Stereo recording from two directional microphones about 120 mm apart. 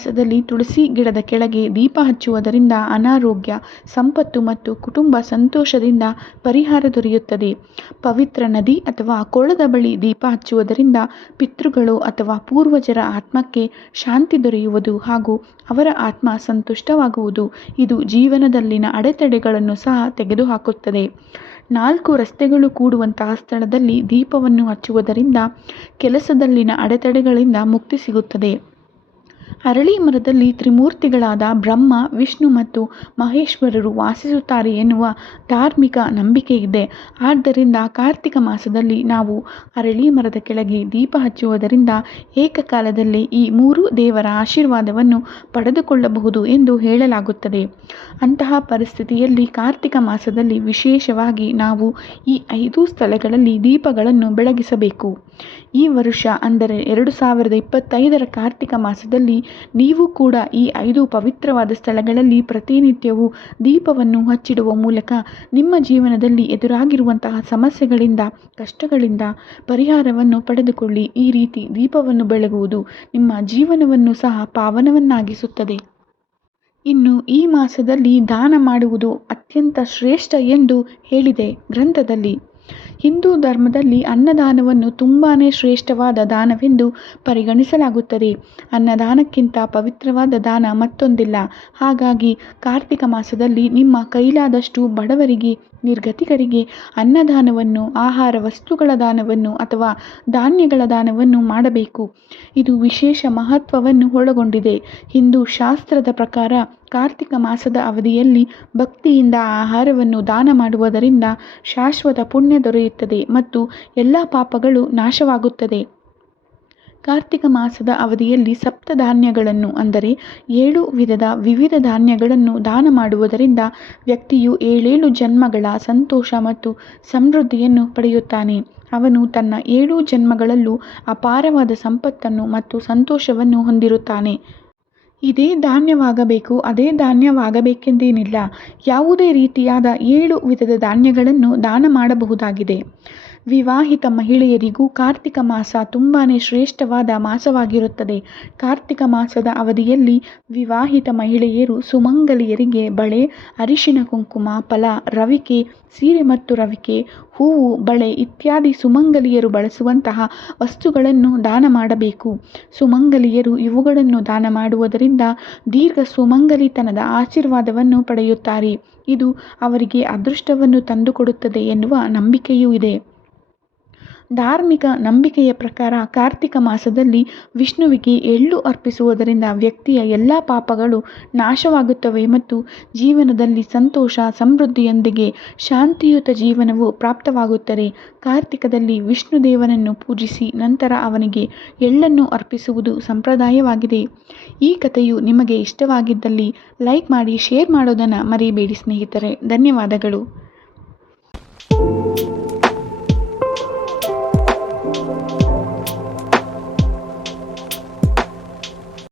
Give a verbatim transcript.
ದಲ್ಲಿ ತುಳಸಿ ಗಿಡದ ಕೆಳಗೆ ದೀಪ ಹಚ್ಚುವುದರಿಂದ ಅನಾರೋಗ್ಯ, ಸಂಪತ್ತು ಮತ್ತು ಕುಟುಂಬ ಸಂತೋಷದಿಂದ ಪರಿಹಾರ ದೊರೆಯುತ್ತದೆ. ಪವಿತ್ರ ನದಿ ಅಥವಾ ಕೊಳದ ಬಳಿ ದೀಪ ಹಚ್ಚುವುದರಿಂದ ಪಿತೃಗಳು ಅಥವಾ ಪೂರ್ವಜರ ಆತ್ಮಕ್ಕೆ ಶಾಂತಿ ದೊರೆಯುವುದು ಹಾಗೂ ಅವರ ಆತ್ಮ ಸಂತುಷ್ಟವಾಗುವುದು. ಇದು ಜೀವನದಲ್ಲಿನ ಅಡೆತಡೆಗಳನ್ನು ಸಹ ತೆಗೆದುಹಾಕುತ್ತದೆ. ನಾಲ್ಕು ರಸ್ತೆಗಳು ಕೂಡುವಂತಹ ಸ್ಥಳದಲ್ಲಿ ದೀಪವನ್ನು ಹಚ್ಚುವುದರಿಂದ ಕೆಲಸದಲ್ಲಿನ ಅಡೆತಡೆಗಳಿಂದ ಮುಕ್ತಿ ಸಿಗುತ್ತದೆ. ಅರಳಿ ಮರದಲ್ಲಿ ತ್ರಿಮೂರ್ತಿಗಳಾದ ಬ್ರಹ್ಮ, ವಿಷ್ಣು ಮತ್ತು ಮಹೇಶ್ವರರು ವಾಸಿಸುತ್ತಾರೆ ಎನ್ನುವ ಧಾರ್ಮಿಕ ನಂಬಿಕೆ ಇದೆ. ಆದ್ದರಿಂದ ಕಾರ್ತಿಕ ಮಾಸದಲ್ಲಿ ನಾವು ಅರಳಿ ಮರದ ಕೆಳಗೆ ದೀಪ ಹಚ್ಚುವುದರಿಂದ ಏಕಕಾಲದಲ್ಲಿ ಈ ಮೂರು ದೇವರ ಆಶೀರ್ವಾದವನ್ನು ಪಡೆದುಕೊಳ್ಳಬಹುದು ಎಂದು ಹೇಳಲಾಗುತ್ತದೆ. ಅಂತಹ ಪರಿಸ್ಥಿತಿಯಲ್ಲಿ ಕಾರ್ತಿಕ ಮಾಸದಲ್ಲಿ ವಿಶೇಷವಾಗಿ ನಾವು ಈ ಐದು ಸ್ಥಳಗಳಲ್ಲಿ ದೀಪಗಳನ್ನು ಬೆಳಗಿಸಬೇಕು. ಈ ವರ್ಷ ಅಂದರೆ ಎರಡು ಸಾವಿರದ ಇಪ್ಪತ್ತೈದರ ಕಾರ್ತಿಕ ಮಾಸದಲ್ಲಿ ನೀವು ಕೂಡ ಈ ಐದು ಪವಿತ್ರವಾದ ಸ್ಥಳಗಳಲ್ಲಿ ಪ್ರತಿನಿತ್ಯವೂ ದೀಪವನ್ನು ಹಚ್ಚಿಡುವ ಮೂಲಕ ನಿಮ್ಮ ಜೀವನದಲ್ಲಿ ಎದುರಾಗಿರುವಂತಹ ಸಮಸ್ಯೆಗಳಿಂದ, ಕಷ್ಟಗಳಿಂದ ಪರಿಹಾರವನ್ನು ಪಡೆದುಕೊಳ್ಳಿ. ಈ ರೀತಿ ದೀಪವನ್ನು ಬೆಳಗುವುದು ನಿಮ್ಮ ಜೀವನವನ್ನು ಸಹ ಪಾವನವನ್ನಾಗಿಸುತ್ತದೆ. ಇನ್ನು ಈ ಮಾಸದಲ್ಲಿ ದಾನ ಮಾಡುವುದು ಅತ್ಯಂತ ಶ್ರೇಷ್ಠ ಎಂದು ಹೇಳಿದೆ ಗ್ರಂಥದಲ್ಲಿ. ಹಿಂದೂ ಧರ್ಮದಲ್ಲಿ ಅನ್ನದಾನವನ್ನು ತುಂಬಾ ಶ್ರೇಷ್ಠವಾದ ದಾನವೆಂದು ಪರಿಗಣಿಸಲಾಗುತ್ತದೆ. ಅನ್ನದಾನಕ್ಕಿಂತ ಪವಿತ್ರವಾದ ದಾನ ಮತ್ತೊಂದಿಲ್ಲ. ಹಾಗಾಗಿ ಕಾರ್ತಿಕ ಮಾಸದಲ್ಲಿ ನಿಮ್ಮ ಕೈಲಾದಷ್ಟು ಬಡವರಿಗೆ, ನಿರ್ಗತಿಕರಿಗೆ ಅನ್ನದಾನವನ್ನು, ಆಹಾರ ವಸ್ತುಗಳ ದಾನವನ್ನು ಅಥವಾ ಧಾನ್ಯಗಳ ದಾನವನ್ನು ಮಾಡಬೇಕು. ಇದು ವಿಶೇಷ ಮಹತ್ವವನ್ನು ಒಳಗೊಂಡಿದೆ. ಹಿಂದೂ ಶಾಸ್ತ್ರದ ಪ್ರಕಾರ ಕಾರ್ತಿಕ ಮಾಸದ ಅವಧಿಯಲ್ಲಿ ಭಕ್ತಿಯಿಂದ ಆಹಾರವನ್ನು ದಾನ ಮಾಡುವುದರಿಂದ ಶಾಶ್ವತ ಪುಣ್ಯ ದೊರೆಯುತ್ತದೆ ಮತ್ತು ಎಲ್ಲ ಪಾಪಗಳು ನಾಶವಾಗುತ್ತದೆ. ಕಾರ್ತಿಕ ಮಾಸದ ಅವಧಿಯಲ್ಲಿ ಸಪ್ತ ಧಾನ್ಯಗಳನ್ನು ಅಂದರೆ ಏಳು ವಿಧದ ವಿವಿಧ ಧಾನ್ಯಗಳನ್ನು ದಾನ ಮಾಡುವುದರಿಂದ ವ್ಯಕ್ತಿಯು ಏಳೇಳು ಜನ್ಮಗಳ ಸಂತೋಷ ಮತ್ತು ಸಮೃದ್ಧಿಯನ್ನು ಪಡೆಯುತ್ತಾನೆ. ಅವನು ತನ್ನ ಏಳು ಜನ್ಮಗಳಲ್ಲೂ ಅಪಾರವಾದ ಸಂಪತ್ತನ್ನು ಮತ್ತು ಸಂತೋಷವನ್ನು ಹೊಂದಿರುತ್ತಾನೆ. ಇದೇ ಧಾನ್ಯವಾಗಬೇಕು, ಅದೇ ಧಾನ್ಯವಾಗಬೇಕೆಂದೇನಿಲ್ಲ. ಯಾವುದೇ ರೀತಿಯಾದ ಏಳು ವಿಧದ ಧಾನ್ಯಗಳನ್ನು ದಾನ ಮಾಡಬಹುದಾಗಿದೆ. ವಿವಾಹಿತ ಮಹಿಳೆಯರಿಗೂ ಕಾರ್ತಿಕ ಮಾಸ ತುಂಬಾ ಶ್ರೇಷ್ಠವಾದ ಮಾಸವಾಗಿರುತ್ತದೆ. ಕಾರ್ತಿಕ ಮಾಸದ ಅವಧಿಯಲ್ಲಿ ವಿವಾಹಿತ ಮಹಿಳೆಯರು ಸುಮಂಗಲಿಯರಿಗೆ ಬಳೆ, ಅರಿಶಿಣ ಕುಂಕುಮ, ಫಲ, ರವಿಕೆ, ಸೀರೆ ಮತ್ತು ರವಿಕೆ, ಹೂವು, ಬಳೆ ಇತ್ಯಾದಿ ಸುಮಂಗಲಿಯರು ಬಳಸುವಂತಹ ವಸ್ತುಗಳನ್ನು ದಾನ ಮಾಡಬೇಕು. ಸುಮಂಗಲಿಯರು ಇವುಗಳನ್ನು ದಾನ ಮಾಡುವುದರಿಂದ ದೀರ್ಘ ಸುಮಂಗಲಿತನದ ಆಶೀರ್ವಾದವನ್ನು ಪಡೆಯುತ್ತಾರೆ. ಇದು ಅವರಿಗೆ ಅದೃಷ್ಟವನ್ನು ತಂದುಕೊಡುತ್ತದೆ ಎನ್ನುವ ನಂಬಿಕೆಯೂ ಇದೆ. ಧಾರ್ಮಿಕ ನಂಬಿಕೆಯ ಪ್ರಕಾರ ಕಾರ್ತಿಕ ಮಾಸದಲ್ಲಿ ವಿಷ್ಣುವಿಗೆ ಎಳ್ಳು ಅರ್ಪಿಸುವುದರಿಂದ ವ್ಯಕ್ತಿಯ ಎಲ್ಲ ಪಾಪಗಳು ನಾಶವಾಗುತ್ತವೆ ಮತ್ತು ಜೀವನದಲ್ಲಿ ಸಂತೋಷ, ಸಮೃದ್ಧಿಯೊಂದಿಗೆ ಶಾಂತಿಯುತ ಜೀವನವು ಪ್ರಾಪ್ತವಾಗುತ್ತದೆ. ಕಾರ್ತಿಕದಲ್ಲಿ ವಿಷ್ಣು ದೇವನನ್ನು ಪೂಜಿಸಿ ನಂತರ ಅವನಿಗೆ ಎಳ್ಳನ್ನು ಅರ್ಪಿಸುವುದು ಸಂಪ್ರದಾಯವಾಗಿದೆ. ಈ ಕಥೆಯು ನಿಮಗೆ ಇಷ್ಟವಾಗಿದ್ದಲ್ಲಿ ಲೈಕ್ ಮಾಡಿ, ಶೇರ್ ಮಾಡೋದನ್ನು ಮರೆಯಬೇಡಿ ಸ್ನೇಹಿತರೆ. ಧನ್ಯವಾದಗಳು.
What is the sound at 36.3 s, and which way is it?
A woman's voice, 35° left (ahead or behind).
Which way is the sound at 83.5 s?
20° left (ahead or behind).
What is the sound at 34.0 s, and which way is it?
Speech, 20° left (ahead or behind).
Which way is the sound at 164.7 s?
25° left (ahead or behind).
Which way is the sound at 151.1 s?
25° left (ahead or behind).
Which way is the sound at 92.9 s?
25° left (ahead or behind).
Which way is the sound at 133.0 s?
35° left (ahead or behind).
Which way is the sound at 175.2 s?
30° left (ahead or behind).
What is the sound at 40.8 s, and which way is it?
Speech, 30° left (ahead or behind).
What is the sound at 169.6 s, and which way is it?
A woman's voice, 15° left (ahead or behind).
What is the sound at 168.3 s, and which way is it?
A woman's voice, 25° left (ahead or behind).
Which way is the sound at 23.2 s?
25° left (ahead or behind).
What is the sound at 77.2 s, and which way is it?
A woman's voice, 30° left (ahead or behind).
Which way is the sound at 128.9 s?
15° left (ahead or behind).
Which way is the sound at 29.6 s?
35° left (ahead or behind).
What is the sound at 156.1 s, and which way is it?
A woman's voice, 30° left (ahead or behind).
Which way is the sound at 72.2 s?
30° left (ahead or behind).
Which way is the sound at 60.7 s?
30° left (ahead or behind).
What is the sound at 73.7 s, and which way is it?
A woman's voice, 40° left (ahead or behind).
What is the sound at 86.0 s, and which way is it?
A woman's voice, 25° left (ahead or behind).